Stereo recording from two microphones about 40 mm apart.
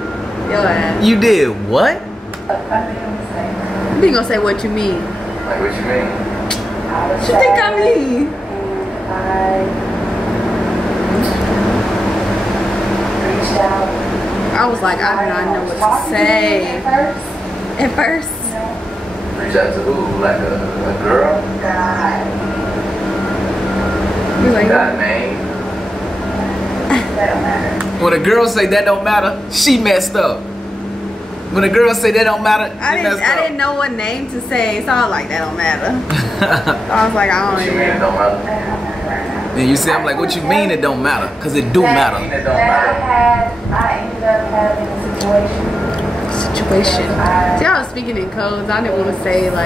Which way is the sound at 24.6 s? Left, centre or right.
Centre.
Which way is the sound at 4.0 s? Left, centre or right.
Centre.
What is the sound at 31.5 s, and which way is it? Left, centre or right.
A man's voice, centre.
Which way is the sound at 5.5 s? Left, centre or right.
Centre.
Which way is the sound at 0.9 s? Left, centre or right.
Centre.